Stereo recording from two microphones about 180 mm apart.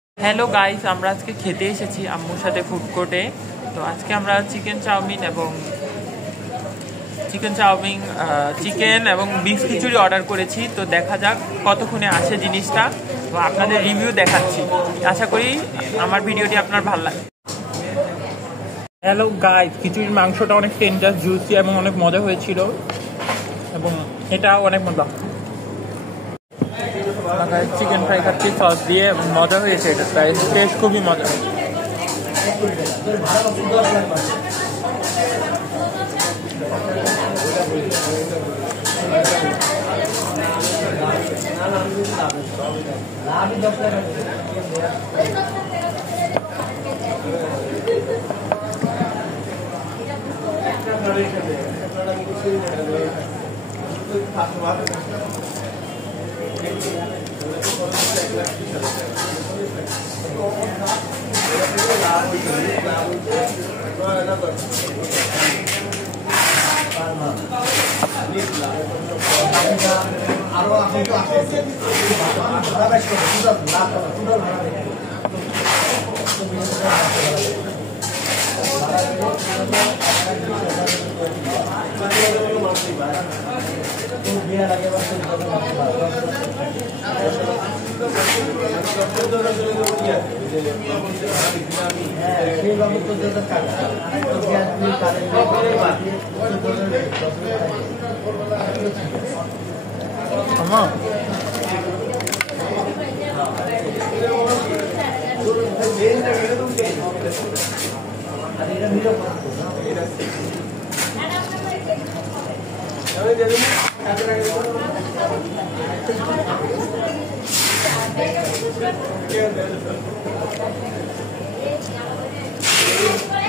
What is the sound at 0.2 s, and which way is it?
Speech, centre (ahead or behind).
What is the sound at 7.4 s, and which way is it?
A man's voice, 5° right (ahead or behind).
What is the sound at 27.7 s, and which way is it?
Speech, 20° right (ahead or behind).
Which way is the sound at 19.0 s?
15° right (ahead or behind).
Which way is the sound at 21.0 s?
20° right (ahead or behind).